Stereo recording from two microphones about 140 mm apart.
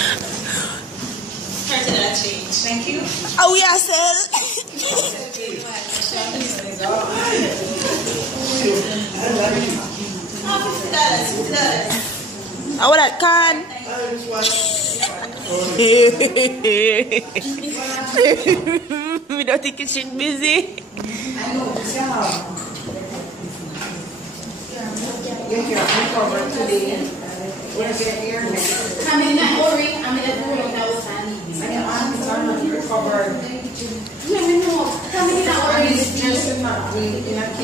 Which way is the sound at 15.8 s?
40° left (ahead or behind).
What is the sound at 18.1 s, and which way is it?
Speech, 30° right (ahead or behind).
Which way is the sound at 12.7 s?
35° left (ahead or behind).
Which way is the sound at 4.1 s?
55° left (ahead or behind).